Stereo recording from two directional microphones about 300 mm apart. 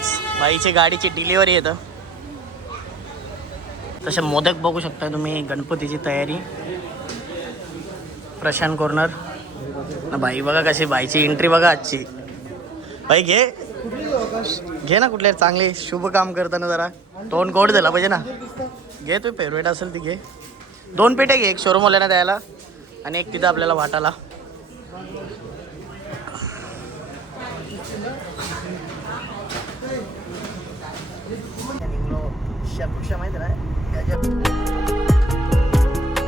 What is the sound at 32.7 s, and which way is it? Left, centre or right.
Speech, centre.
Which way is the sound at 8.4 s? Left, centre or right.
Centre.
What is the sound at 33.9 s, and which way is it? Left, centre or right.
Music, centre.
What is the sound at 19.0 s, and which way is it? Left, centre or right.
A man's voice, centre.